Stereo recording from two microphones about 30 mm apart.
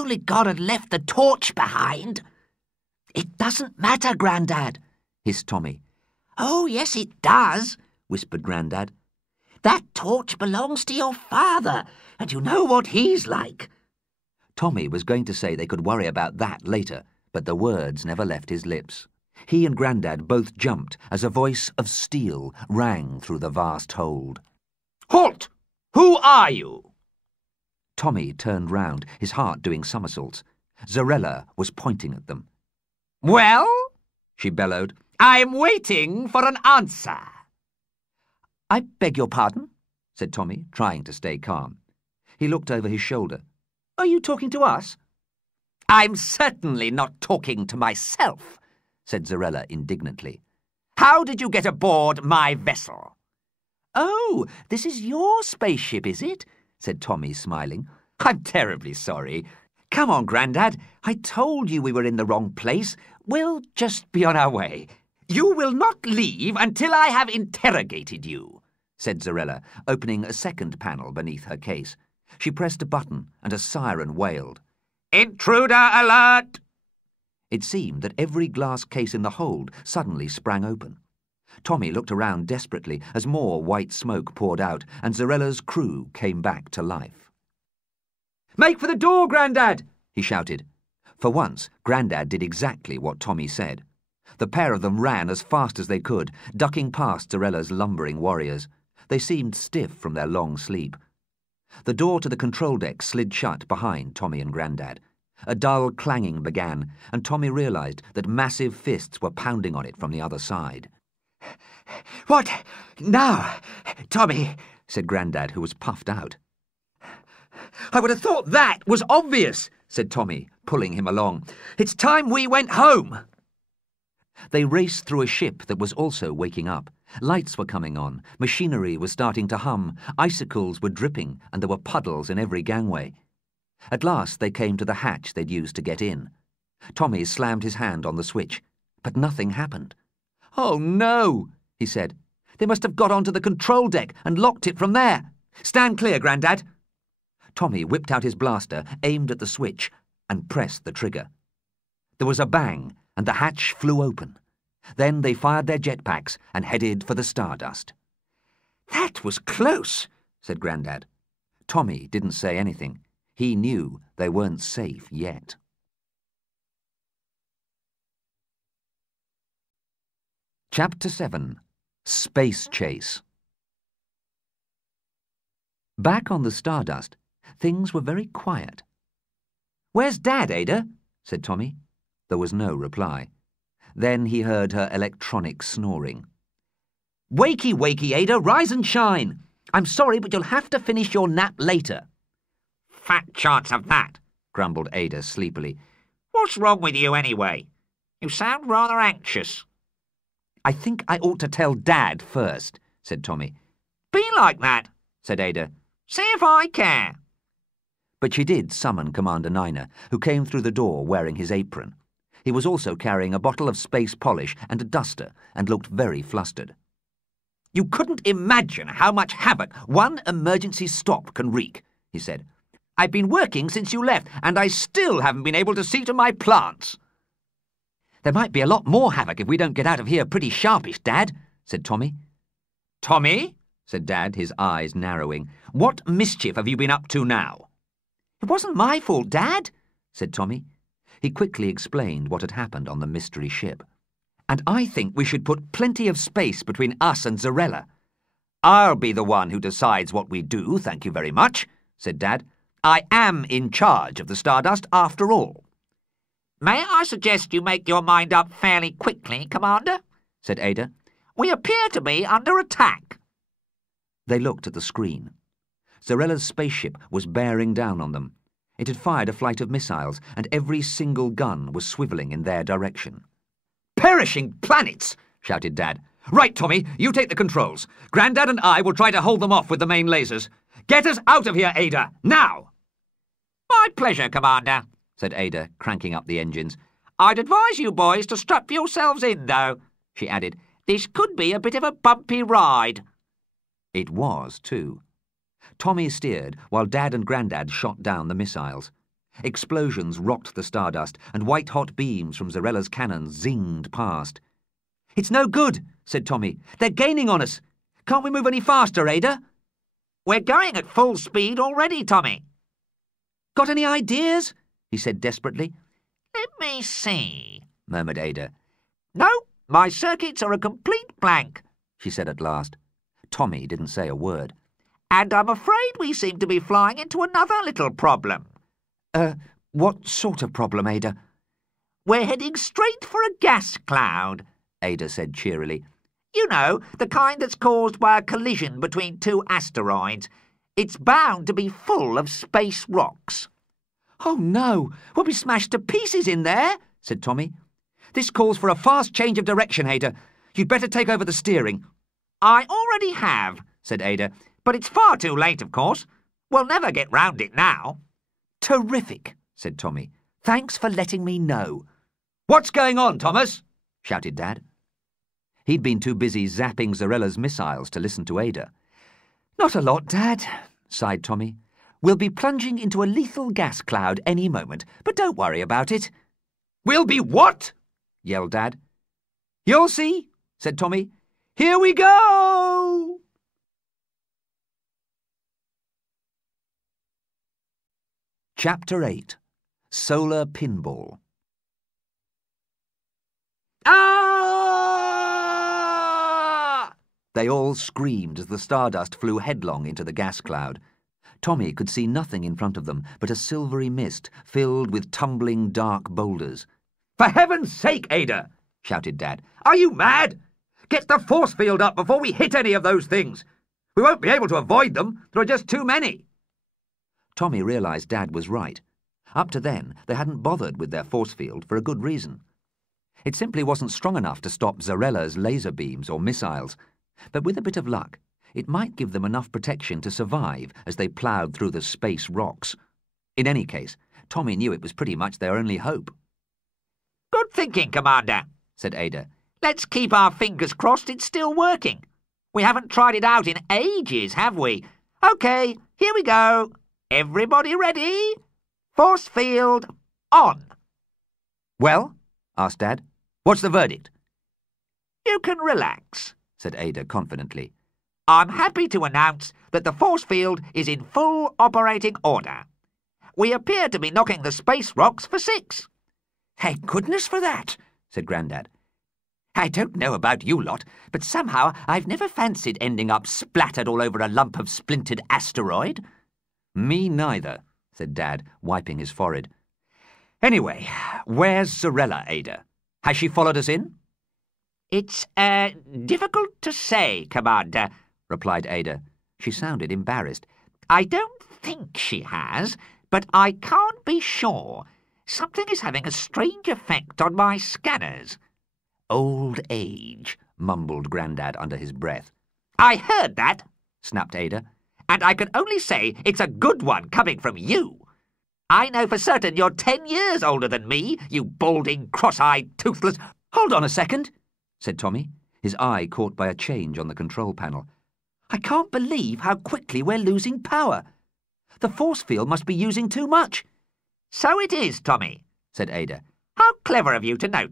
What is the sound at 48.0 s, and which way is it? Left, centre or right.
A woman's voice, left.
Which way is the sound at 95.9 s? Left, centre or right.
Left.